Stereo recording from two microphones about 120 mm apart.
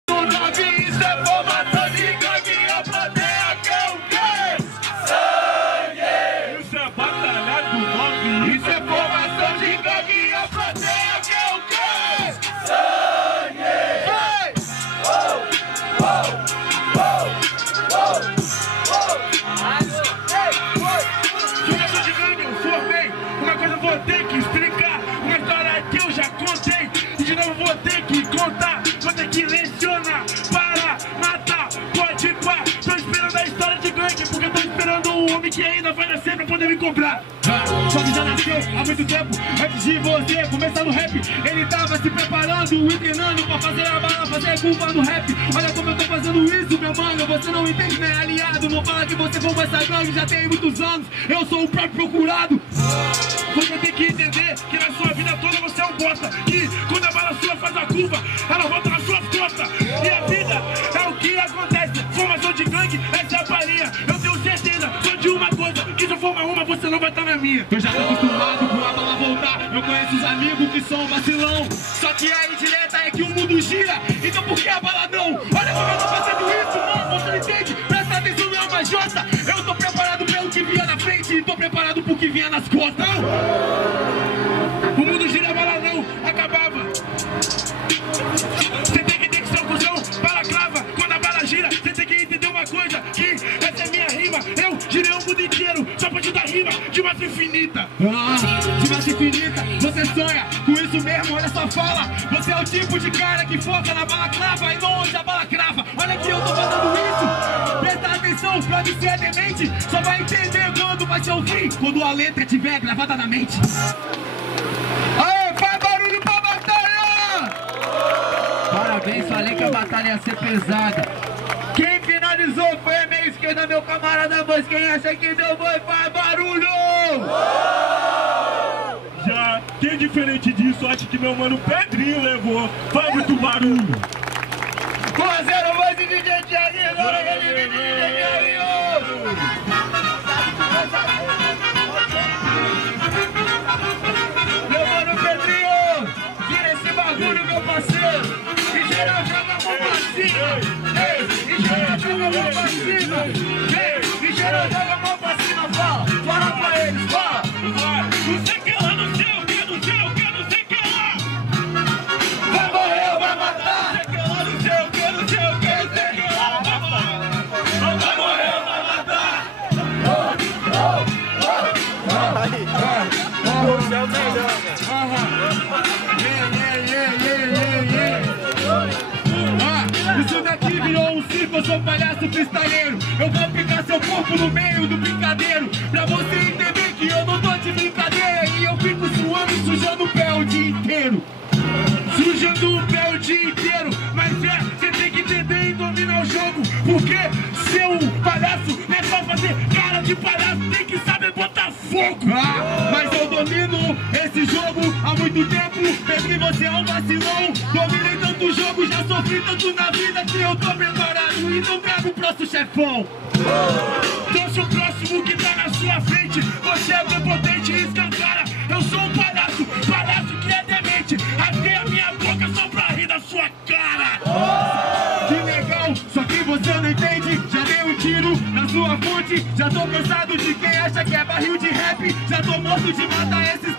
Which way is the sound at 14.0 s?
25° right (ahead or behind).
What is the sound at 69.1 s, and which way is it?
Music, 30° right (ahead or behind).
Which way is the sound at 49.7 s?
30° right (ahead or behind).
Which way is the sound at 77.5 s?
25° right (ahead or behind).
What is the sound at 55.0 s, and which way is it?
Speech, 30° right (ahead or behind).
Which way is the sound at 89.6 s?
30° right (ahead or behind).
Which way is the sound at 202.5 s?
5° right (ahead or behind).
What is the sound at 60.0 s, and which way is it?
Music, 25° right (ahead or behind).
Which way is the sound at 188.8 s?
20° right (ahead or behind).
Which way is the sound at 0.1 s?
25° right (ahead or behind).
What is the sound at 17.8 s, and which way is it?
Music, 20° right (ahead or behind).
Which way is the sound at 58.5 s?
30° right (ahead or behind).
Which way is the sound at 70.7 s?
30° right (ahead or behind).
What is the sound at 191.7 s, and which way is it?
Music, 25° right (ahead or behind).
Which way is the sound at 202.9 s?
25° right (ahead or behind).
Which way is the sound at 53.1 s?
25° right (ahead or behind).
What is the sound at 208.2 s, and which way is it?
Music, 25° right (ahead or behind).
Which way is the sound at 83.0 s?
25° right (ahead or behind).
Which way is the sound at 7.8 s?
30° right (ahead or behind).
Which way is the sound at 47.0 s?
30° right (ahead or behind).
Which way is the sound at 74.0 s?
25° right (ahead or behind).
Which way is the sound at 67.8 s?
35° right (ahead or behind).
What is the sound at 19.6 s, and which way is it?
Music, 25° right (ahead or behind).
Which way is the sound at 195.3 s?
35° right (ahead or behind).